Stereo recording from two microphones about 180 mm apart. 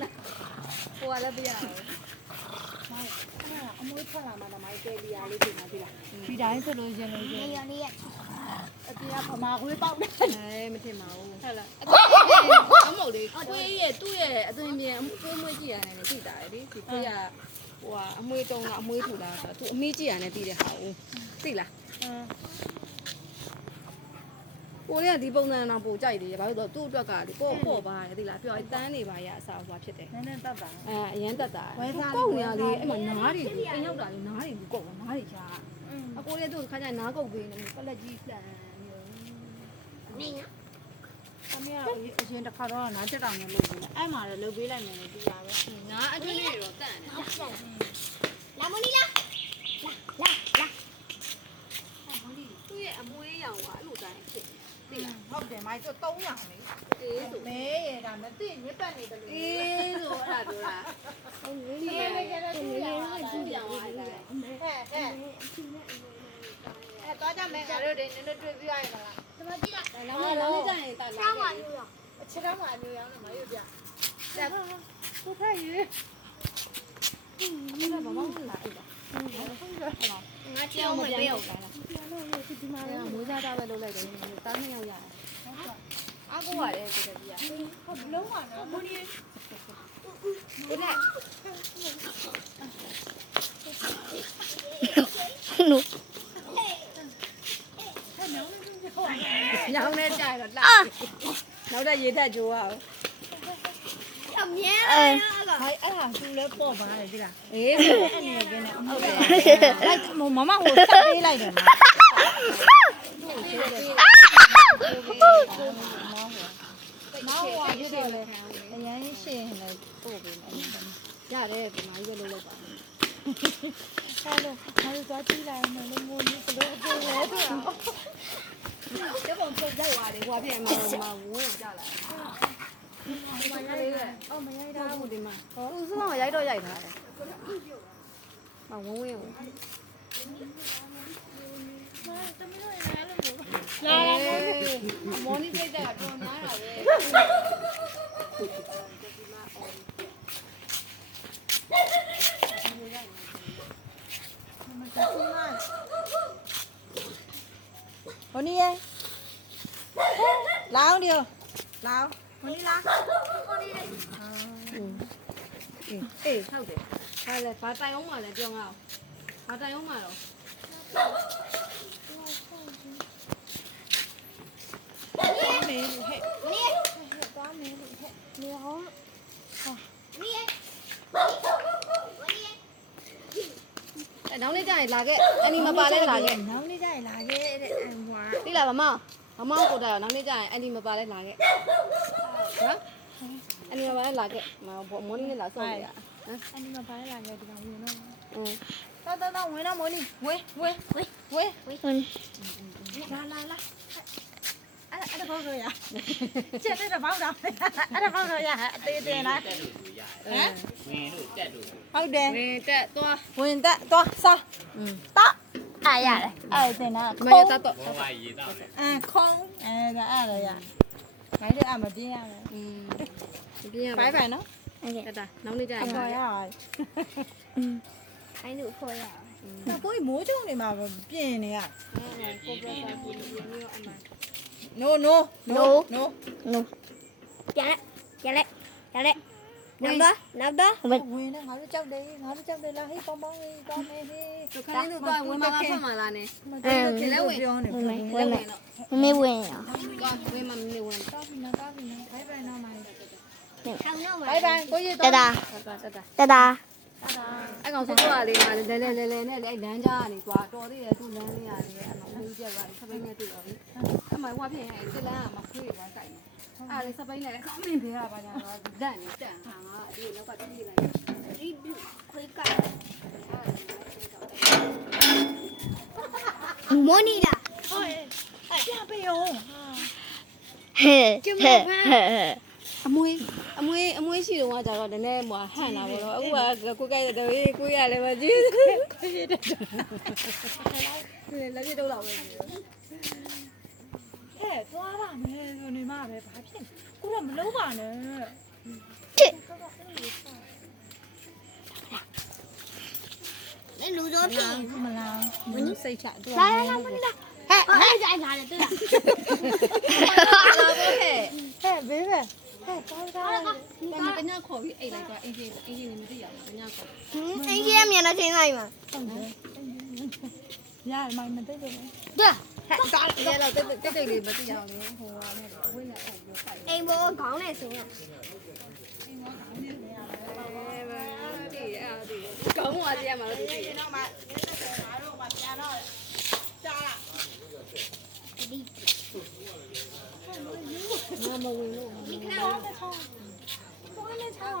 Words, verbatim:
ဟိုကလည်းပြရတယ်မိုက်အဲ့အမွေးထွက်လာမှလည်းမိုက်တဲလီယာလေးပြင်လာပြီလားဒီတိုင်းဆိုလို့ရှင်လို့ရှင်နေရနေရအပြေကဗမာခွေးပေါက်တယ်အဲမထင်ပါဘူးဟုတ်လားအမုတ်လေးခွေးရဲ့သူ့ရဲ့အသွင်ပြင်ခွေးမွေးကြည့်ရတယ်သိတာလေဒီခွေးကဟိုကအမွေးတုံးလားအမွေးထူလားဆိုတော့သူအမေးကြည့်ရတယ်သိတဲ့ဟာဦးသိလားကိုလေးကဒီပုံစံတော့ပို့ကြိုက်တယ်ဘာလို့လဲသူ့အတွက်ကလေပေါ့ပေါ့ပါလေသိလားပြောတန်းနေပါရအစားသွားဖြစ်တယ်နည်းနည်းတက်တာအဲအရင်တက်တာကုတ်နေရလေအဲ့မှာနားတွေအိမ်ရောက်တာလေနားတွေကုတ်နားတွေရှာအကိုလေးသူ့ခါကျနားကုတ်ပေးနေပလက်ကြီးလှန်နေအမေကအရင်တစ်ခါတော့နားတက်တောင်နဲ့လုပ်ပြီးအဲ့မှာတော့လုပ်ပေးလိုက်မယ်လို့ပြောတာပဲနားအထွေးလေးတော့တန့်လာမနီလာလာလာမနီသူ့ရဲ့အမွေးရောင်ကအဲ့လိုတိုင်းဖြစ်သိလားဟုတ်တယ်မိုက်တော့သုံးရောင်လေအေးဆိုမဲရတာမသိညစ်ပတ်နေတယ်လို့အေးဆိုအဲ့ဒါပြောတာဟုတ်ငင်းနေတယ်သူ့ရောင်ကသူ့ရောင်ကအဲ့ဟဲ့ဟဲ့အဲ့တော့ကြမယ်အဲ့တို့တွေနည်းနည်းတွေ့ပြရရလားဒီမှာကြည့်လိုက်လောင်းလောင်းကြရင်တာလာတယ်အချက်တော့မှအမျိုးရောင်းနေမှာရွပြတက်ကိုဖက်ရေဒီမှာဘာမှမလာဘူးလားငါကြောင်မပြောက်လာလားပြောလို့ရဒီမှာလည်းမိုးစားတာပဲလုပ်လိုက်တယ်တားနှစ်ယောက်ရတယ်အကူရတယ်ဒီတည်းကြီးဟုတ်လုံးဝနော်ဘုန်းကြီးဒီနဲ့လို့ညောင်းနေကြတော့လာနောက်တော့ရေတက်ကြိုးအောင်အမြဲတမ်းဟိုင်အဲ့ဟာသူလည်းပေါ့ပါတယ်ဒီလားအေးအဲ့နေကင်းနေဟုတ်တယ်လိုက်မမဟိုဆက်ပေးလိုက်တယ်နော်မောင်ဝါဖြစ်တယ်လေအရင်ရှင်းနေပို့ပေးမယ်ရတယ်ဒီမှာကြီးပဲလုပ်လိုက်ပါဟဲ့လို့ငါတို့သွားကြည့်လိုက်မယ်လို့ငိုနေစလို့အကျိုးလဲဆိုတော့ကျပုံပုံကြိုက်သွားတယ်ဟိုအပြင်မှာမဝန်းကြလာဒီမှာရိုက်တယ်အော်မရိုက်တော့ဘူးဒီမှာဟောဦးစမောင်ရိုက်တော့ရိုက်ထားတယ်မဝန်းဝန်းကိုမာတမီးတို့လည်းလည်းလာလာမော်နီစိတ်တက်တော့နားတာပဲဒီမှာအော်ဟိုနီးလောင်းဒီလောင်းဟိုနီးလားဟိုနီးလေအေးအေးဟုတ်တယ်ဟာလေဘာတိုင်အောင်မှလည်းပြောငါ့ဘာတိုင်အောင်မှတော့မေးဟဲ့နီးတာမေးဟဲ့နေအောင်ဟာနီး Nóng lên chai là cái anh mà bà lên là cái nóng lên chai là cái đi là mama mama cô ta nóng lên chai anh mà bà lên là cái hả anh mà bà lên là cái mà bộ muốn lên là sao vậy anh mà bà lên là cái thì làm gì nó ừ tao tao tao nó muốn đi quê quê quê quê quê la la la anh anh bao rồi à chết đấy là bao rồi anh bao rồi à tiền tiền này hả bao đen nguyên tệ to nguyên tệ to sao to ai à ai tiền nào không à không à đã à rồi à cái thứ à mà đi à phải phải nó nóng đi ra rồi anh nữ khơi à sao có múa chứ này mà biển này à no no no no no dạ dạ đấy dạ đấy nằm đó nằm đó mình nó ngồi trong đây ngồi trong đây là hết bong bong đi con này đi tôi khai nó coi muốn mà không mà là này ừ chỉ lấy quên quên quên mày quên à con quên mà mày quên có gì nữa có gì nữa bye bye nào mày bye bye có gì tôi ta ta ta anh còn số tuổi thì mà lên lên lên lên anh đánh ra thì quả to thì thu lên thì anh nó đi chơi vậy sao bây giờ tự ấy cái máy qua thì anh cái là mà khi quá cảnh à thì sao bây giờ không nên thì à bà nhà nó rảnh chẳng hàng à đi nó phải đi này đi khơi cả money đã ôi cha bèo kim ha Amui, amui, amui chỉ đúng là giờ còn đến đây mà hai nào rồi, ông bà cô cái đấy cô cái này mà chứ, lấy gì đâu đâu vậy? Thế, tôi làm này rồi này mà phải phải biết, cô làm lâu mà nữa. Lấy lúa gió thì mà làm, muốn xây trại tôi. Đây, làm cái đó. Hey, hey, anh làm được chưa? Hey, hey, biết rồi. Còn một cái nhà khổ thì ấy là cái anh gì anh gì mình thấy cái nhà khổ. Anh gì em nhìn nó thế này mà. Dạ mày mình thấy rồi. Được. Đây là cái cái cái gì mà tôi giàu này hồ này quên lại ổn được phải. Em mua con này xuống à. Em mua con này à thì à thì cống mà gì mà nó gì nó mà nó nói luôn mà nhà nó. Cha ạ. Đi. Nó mồi luôn.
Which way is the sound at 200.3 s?
25° left (ahead or behind).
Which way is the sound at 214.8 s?
90° left.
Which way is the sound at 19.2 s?
55° left (ahead or behind).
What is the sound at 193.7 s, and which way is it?
A woman's voice, 40° right (ahead or behind).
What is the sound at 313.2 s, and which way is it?
Speech, centre (ahead or behind).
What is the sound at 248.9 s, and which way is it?
Speech, 25° left (ahead or behind).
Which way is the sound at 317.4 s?
15° right (ahead or behind).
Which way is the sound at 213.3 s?
5° left (ahead or behind).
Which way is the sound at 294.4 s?
30° left (ahead or behind).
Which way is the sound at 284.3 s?
20° right (ahead or behind).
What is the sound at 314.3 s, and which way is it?
A woman's voice, 30° right (ahead or behind).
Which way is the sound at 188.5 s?
25° right (ahead or behind).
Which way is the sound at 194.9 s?
15° right (ahead or behind).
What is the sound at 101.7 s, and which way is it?
Speech, 20° left (ahead or behind).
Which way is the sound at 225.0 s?
10° left (ahead or behind).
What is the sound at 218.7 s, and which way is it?
Speech, 80° left.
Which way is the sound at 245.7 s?
80° left.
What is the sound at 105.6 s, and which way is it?
Speech, 30° left (ahead or behind).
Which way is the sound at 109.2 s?
Centre (ahead or behind).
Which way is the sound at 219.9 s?
40° left (ahead or behind).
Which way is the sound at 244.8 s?
15° left (ahead or behind).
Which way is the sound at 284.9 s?
15° left (ahead or behind).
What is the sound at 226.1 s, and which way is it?
Speech, 20° left (ahead or behind).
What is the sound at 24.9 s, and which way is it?
Speech, 55° left (ahead or behind).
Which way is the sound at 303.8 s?
55° left (ahead or behind).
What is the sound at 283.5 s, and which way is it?
Speech, 10° right (ahead or behind).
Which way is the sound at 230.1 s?
35° left (ahead or behind).